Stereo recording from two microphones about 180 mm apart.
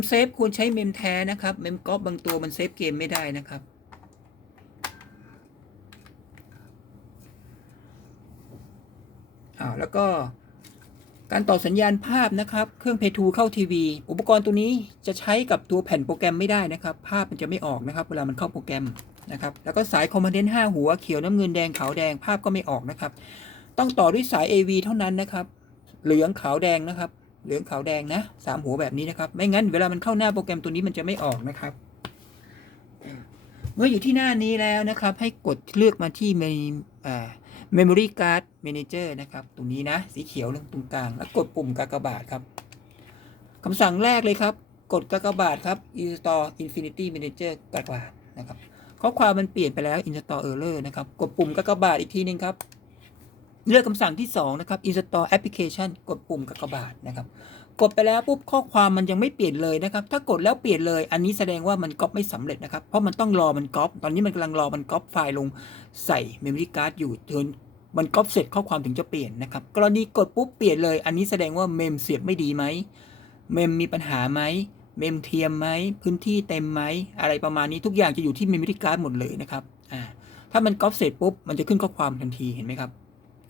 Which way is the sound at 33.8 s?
45° left (ahead or behind).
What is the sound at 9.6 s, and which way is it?
Speech, 45° left (ahead or behind).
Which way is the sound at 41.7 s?
30° left (ahead or behind).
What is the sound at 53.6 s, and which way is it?
Speech, 35° left (ahead or behind).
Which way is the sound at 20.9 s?
35° left (ahead or behind).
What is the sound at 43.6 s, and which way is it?
Speech, 35° left (ahead or behind).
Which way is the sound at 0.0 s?
55° left (ahead or behind).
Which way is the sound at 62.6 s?
35° left (ahead or behind).